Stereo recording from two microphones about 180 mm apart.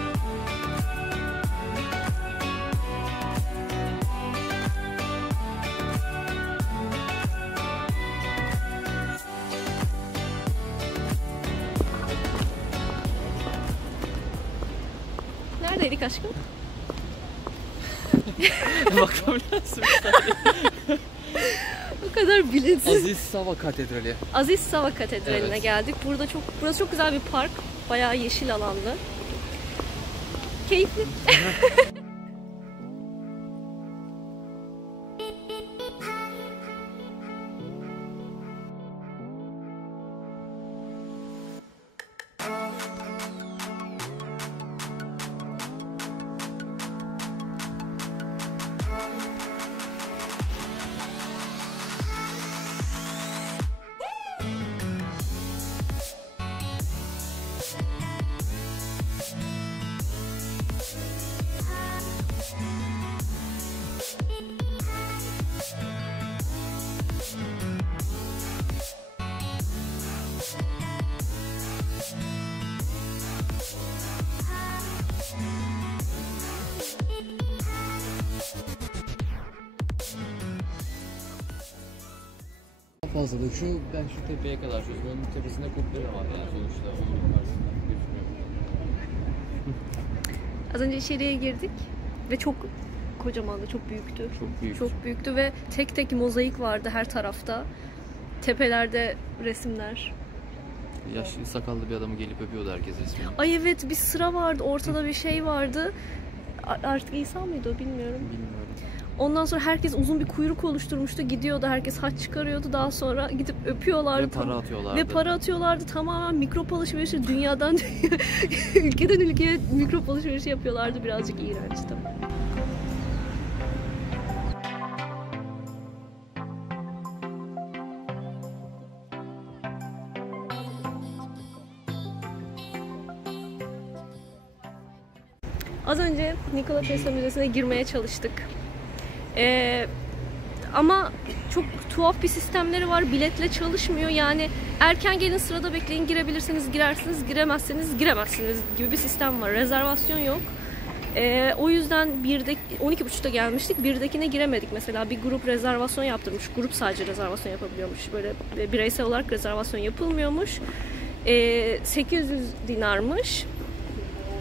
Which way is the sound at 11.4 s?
Centre (ahead or behind).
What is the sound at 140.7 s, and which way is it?
Speech, 5° left (ahead or behind).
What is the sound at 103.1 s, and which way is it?
Speech, 25° left (ahead or behind).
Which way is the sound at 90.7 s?
20° left (ahead or behind).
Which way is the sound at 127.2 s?
Centre (ahead or behind).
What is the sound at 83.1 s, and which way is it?
Speech, 55° right (ahead or behind).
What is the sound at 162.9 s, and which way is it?
Speech, centre (ahead or behind).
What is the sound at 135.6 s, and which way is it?
Speech, 10° left (ahead or behind).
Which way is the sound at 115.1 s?
25° left (ahead or behind).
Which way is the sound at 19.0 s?
30° left (ahead or behind).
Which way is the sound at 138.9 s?
10° left (ahead or behind).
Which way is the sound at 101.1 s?
10° right (ahead or behind).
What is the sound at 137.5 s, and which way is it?
Speech, centre (ahead or behind).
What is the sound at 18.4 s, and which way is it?
Speech, 5° right (ahead or behind).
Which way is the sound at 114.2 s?
10° right (ahead or behind).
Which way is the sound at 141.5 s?
5° left (ahead or behind).